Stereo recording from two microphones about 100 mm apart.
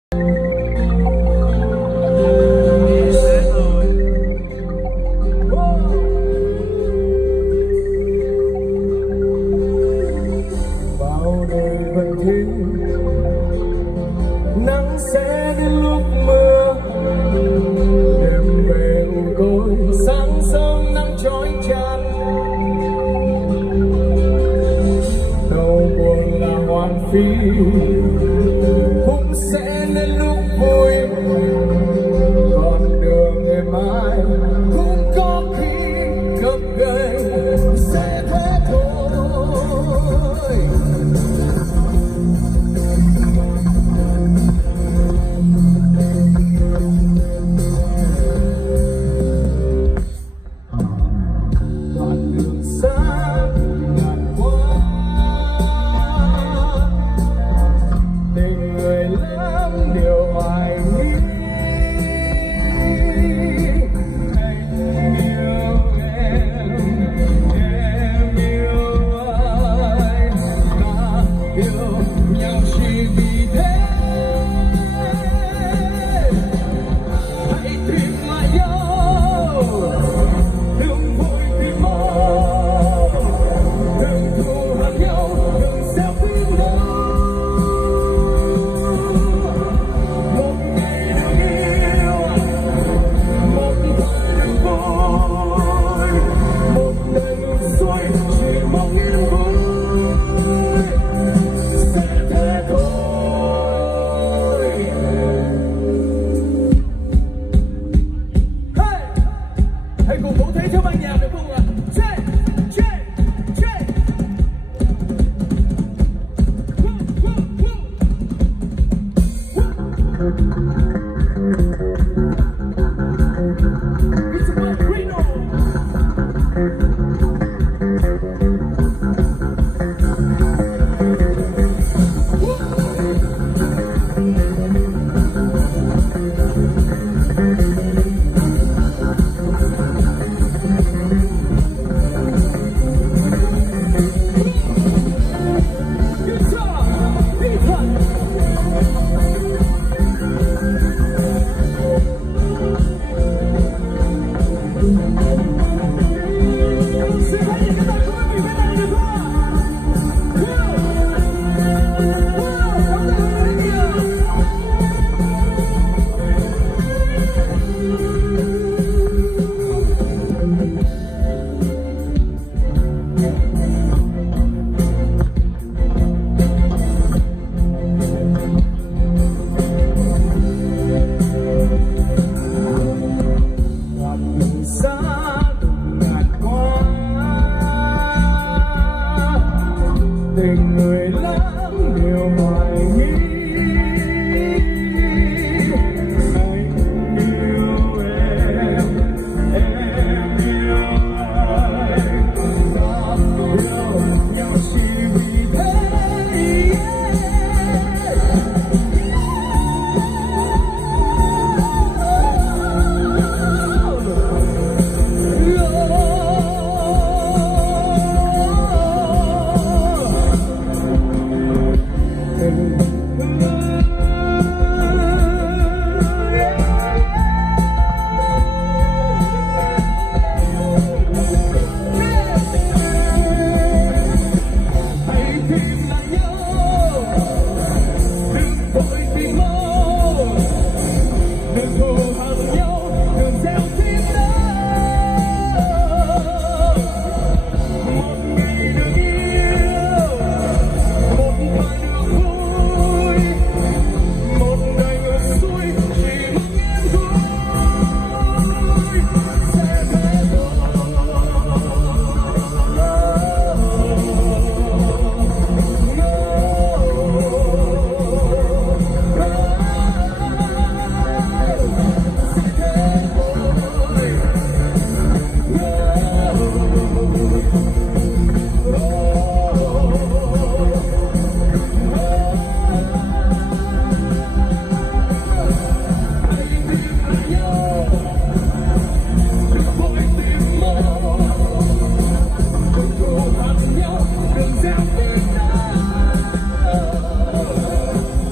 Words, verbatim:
Nắng sẽ đến lúc mưa, đêm về u tối, sáng sớm nắng chói chang. Đau buồn là hoang phí, cũng sẽ đến lúc vui. Con đường ngày mai cũng có khi gập ghềnh, sẽ thế thôi. Tình người lắm điều hoài nghi, anh yêu em, em yêu anh, ta yêu nhau chỉ vì thế.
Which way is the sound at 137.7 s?
20° right (ahead or behind).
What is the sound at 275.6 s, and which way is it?
Music, 20° right (ahead or behind).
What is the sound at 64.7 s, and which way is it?
Music, 30° right (ahead or behind).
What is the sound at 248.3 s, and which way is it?
Music, 25° right (ahead or behind).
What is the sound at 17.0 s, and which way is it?
Music, 30° right (ahead or behind).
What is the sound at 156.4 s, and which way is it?
Music, 25° right (ahead or behind).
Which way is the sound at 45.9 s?
35° right (ahead or behind).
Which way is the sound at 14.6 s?
35° right (ahead or behind).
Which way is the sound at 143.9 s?
20° right (ahead or behind).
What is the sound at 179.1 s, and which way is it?
Music, 25° right (ahead or behind).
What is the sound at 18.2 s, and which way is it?
Music, 35° right (ahead or behind).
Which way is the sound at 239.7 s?
20° right (ahead or behind).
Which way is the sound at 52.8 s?
40° right (ahead or behind).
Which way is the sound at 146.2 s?
20° right (ahead or behind).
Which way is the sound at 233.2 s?
20° right (ahead or behind).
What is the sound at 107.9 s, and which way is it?
Music, 25° right (ahead or behind).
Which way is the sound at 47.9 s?
40° right (ahead or behind).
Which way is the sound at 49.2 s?
50° left (ahead or behind).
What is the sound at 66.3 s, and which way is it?
Music, 20° right (ahead or behind).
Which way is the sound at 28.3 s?
30° right (ahead or behind).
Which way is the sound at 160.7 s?
20° right (ahead or behind).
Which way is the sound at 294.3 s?
25° right (ahead or behind).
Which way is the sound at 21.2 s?
25° right (ahead or behind).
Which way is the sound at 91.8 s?
20° right (ahead or behind).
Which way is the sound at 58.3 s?
40° right (ahead or behind).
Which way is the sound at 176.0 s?
20° right (ahead or behind).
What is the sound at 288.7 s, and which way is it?
Music, 20° right (ahead or behind).